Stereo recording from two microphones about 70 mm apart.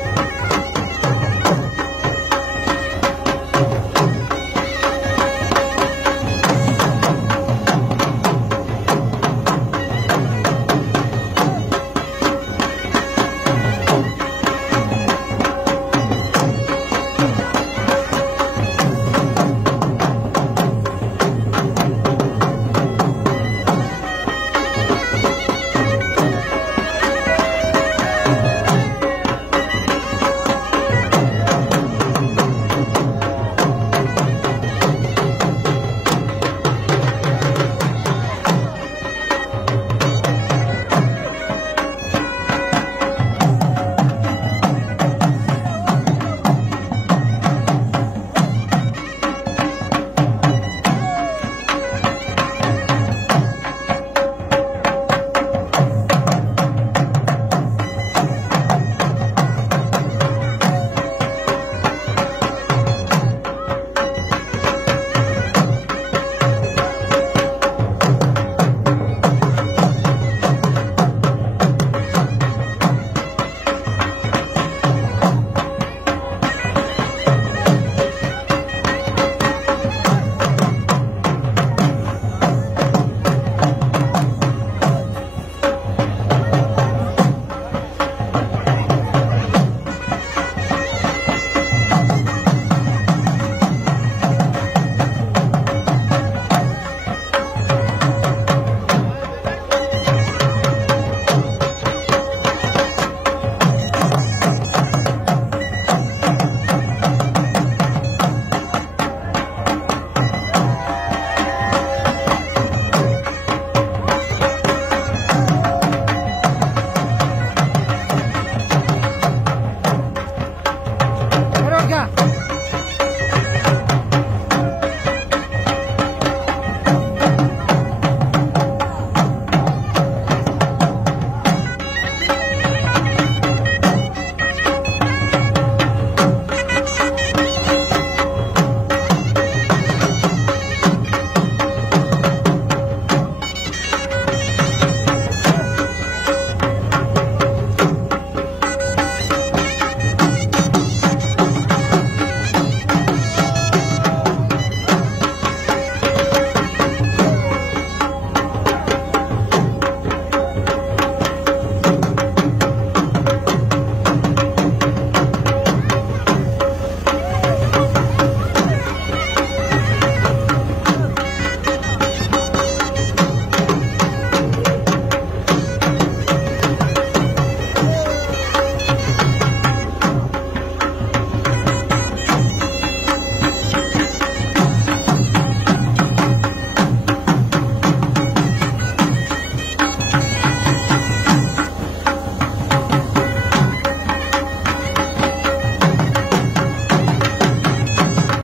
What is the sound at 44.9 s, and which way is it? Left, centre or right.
Music, right.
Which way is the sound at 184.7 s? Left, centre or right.
Right.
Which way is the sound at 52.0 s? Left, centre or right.
Left.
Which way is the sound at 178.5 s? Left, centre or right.
Centre.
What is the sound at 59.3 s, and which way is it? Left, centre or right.
Music, left.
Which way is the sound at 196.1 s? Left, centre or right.
Centre.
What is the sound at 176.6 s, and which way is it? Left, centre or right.
Music, centre.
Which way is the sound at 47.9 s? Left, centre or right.
Right.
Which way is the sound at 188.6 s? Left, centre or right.
Right.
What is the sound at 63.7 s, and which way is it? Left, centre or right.
Music, left.